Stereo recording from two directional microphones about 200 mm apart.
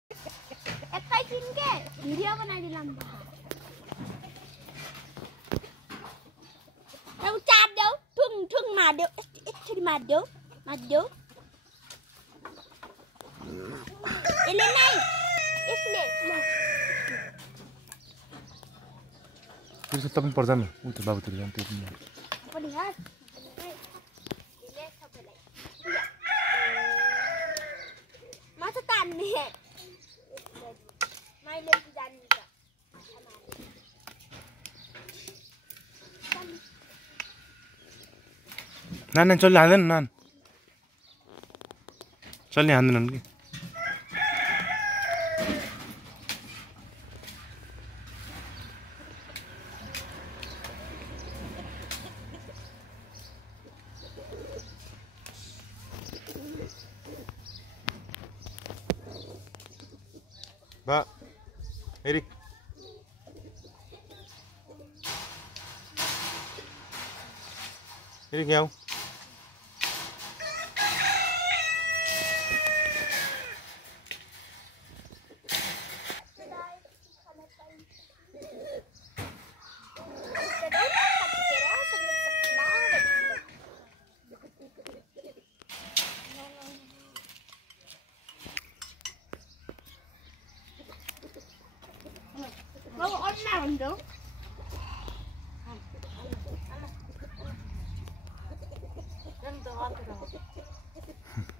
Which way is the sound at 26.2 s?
50° right (ahead or behind).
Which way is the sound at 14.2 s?
35° right (ahead or behind).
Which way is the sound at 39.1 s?
10° left (ahead or behind).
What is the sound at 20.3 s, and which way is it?
Speech, 15° right (ahead or behind).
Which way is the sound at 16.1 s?
45° right (ahead or behind).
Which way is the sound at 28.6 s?
10° left (ahead or behind).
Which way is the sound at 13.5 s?
20° right (ahead or behind).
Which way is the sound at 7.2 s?
25° right (ahead or behind).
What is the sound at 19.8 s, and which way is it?
Speech, 15° right (ahead or behind).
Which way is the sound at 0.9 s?
15° right (ahead or behind).